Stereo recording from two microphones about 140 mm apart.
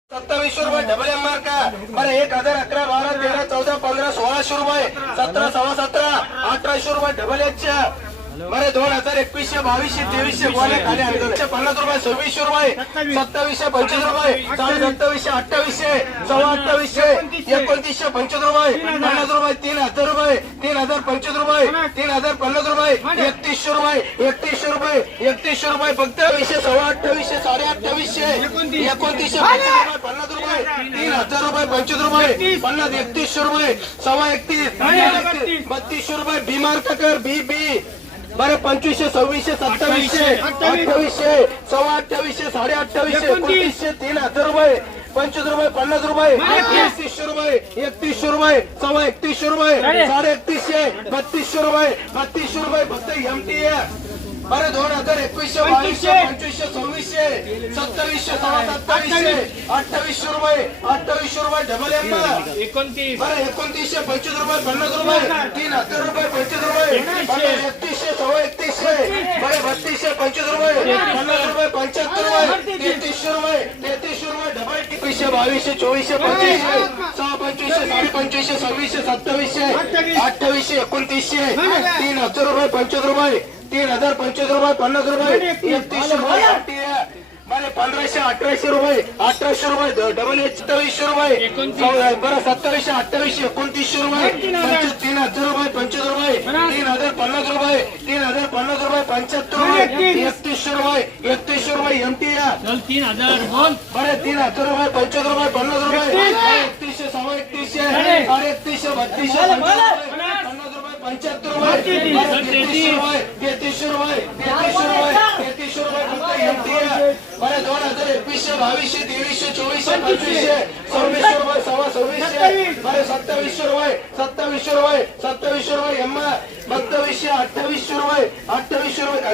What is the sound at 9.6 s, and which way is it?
Speech, 15° right (ahead or behind).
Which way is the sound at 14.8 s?
5° right (ahead or behind).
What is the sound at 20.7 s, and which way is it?
A man's voice, 25° right (ahead or behind).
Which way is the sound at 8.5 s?
25° right (ahead or behind).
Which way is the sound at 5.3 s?
10° right (ahead or behind).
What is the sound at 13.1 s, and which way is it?
Speech, centre (ahead or behind).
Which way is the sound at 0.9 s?
10° right (ahead or behind).